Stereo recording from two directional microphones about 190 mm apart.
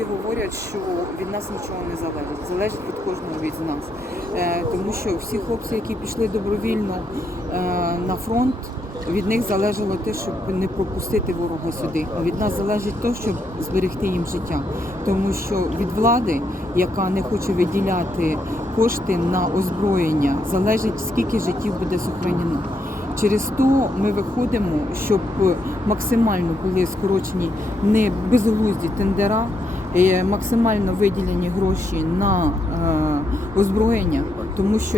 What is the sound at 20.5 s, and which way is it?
Speech, 45° right (ahead or behind).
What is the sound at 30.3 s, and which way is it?
Speech, 40° right (ahead or behind).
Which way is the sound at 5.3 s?
50° right (ahead or behind).